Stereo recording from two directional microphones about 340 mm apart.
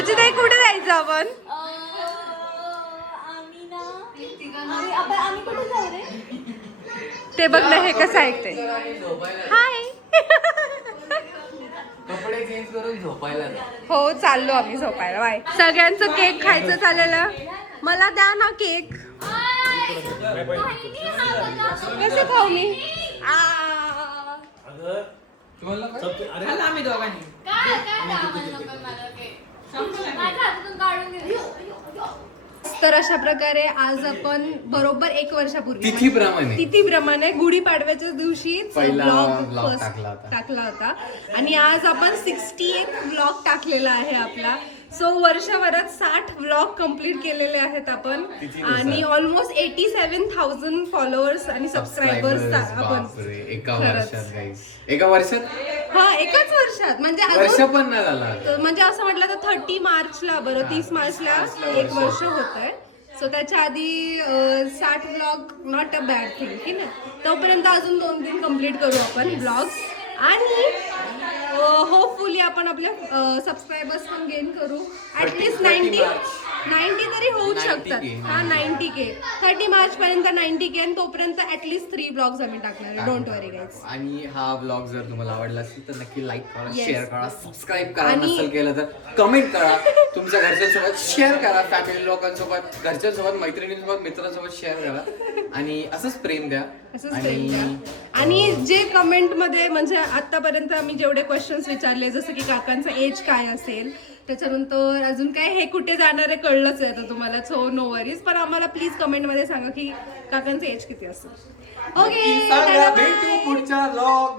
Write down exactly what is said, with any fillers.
कुठे जायचं आपण? ते बघ ना हे कसं ऐकते. हाय कपडे चेंज करून झोपायला. हो चाललो आम्ही झोपायला. बाय. सगळ्यांचं केक खायचं चाललेलं. मला द्या ना केक. कसं खाऊ मी? आम्ही दोघांनी तर अशा प्रकारे आज आपण बरोबर एक वर्षापूर्वी तिथीप्रमाणे तिथीप्रमाणे गुढीपाडव्याच्या दिवशी व्लॉग टाकला होता आणि आज आपण सिक्स्टी एक व्लॉग टाकलेला आहे आपला. सो वर्षभरात साठ व्लॉग कम्प्लीट केलेले आहेत आपण आणि almost eighty seven thousand followers आणि सबस्क्रायबर्स आपण एका वर्षात गाईस. एका वर्षात हा एकाच वर्षात म्हणजे वर्ष पण नाही झाला. म्हणजे असं म्हटलं तर थर्टी मार्चला बरं तीस मार्चला एक वर्ष होत आहे. सो त्याच्या आधी साठ vlog not a bad thing की ना. तोपर्यंत अजून दोन तीन कम्प्लीट करू आपण व्लॉग्स आणि होपफुली आपण आपल्या सबस्क्रायबर्स पण गेन करू. ऍटलीस्ट नाईन्टी नाईन्टी तरी होऊ शकतात. हा नाईन्टी के थर्टी मार्च पर्यंत नाईन्टी के आणि तोपर्यंत ऍटलीस्ट थ्री ब्लॉग्स आम्ही टाकणार आहे. Don't worry guys. आणि हा ब्लॉग जर तुम्हाला आवडला असेल तर नक्की लाईक करा, शेअर करा, सबस्क्राईब करा. नसेल केलं तर कमेंट करा. तुमच्या घरच्यांसोबत शेअर करा, फॅमिली लोकांसोबत, घरच्यांसोबत, मैत्रिणींसोबत, मित्रांसोबत शेअर करा आणि असंच प्रेम द्या. आणि जे कमेंट मध्ये म्हणजे आतापर्यंत आम्ही जेवढे क्वेश्चन्स विचारले जसं की काकांचं एज काय असेल, त्याच्यानंतर अजून काय हे कुठे जाणार आहे कळलंच आहे तुम्हाला. So no worries. पण आम्हाला प्लीज कमेंट मध्ये सांगा की काकांचं एज किती असेल. ओके पुढच्या व्लॉग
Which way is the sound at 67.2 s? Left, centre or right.
Centre.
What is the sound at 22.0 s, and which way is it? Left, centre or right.
Speech, centre.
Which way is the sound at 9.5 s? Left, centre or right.
Centre.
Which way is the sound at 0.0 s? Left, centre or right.
Centre.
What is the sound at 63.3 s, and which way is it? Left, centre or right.
A woman's voice, centre.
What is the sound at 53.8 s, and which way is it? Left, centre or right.
A woman's voice, centre.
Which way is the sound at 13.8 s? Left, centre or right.
Centre.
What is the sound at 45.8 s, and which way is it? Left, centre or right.
A woman's voice, centre.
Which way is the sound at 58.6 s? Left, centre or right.
Centre.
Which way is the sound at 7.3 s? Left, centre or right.
Centre.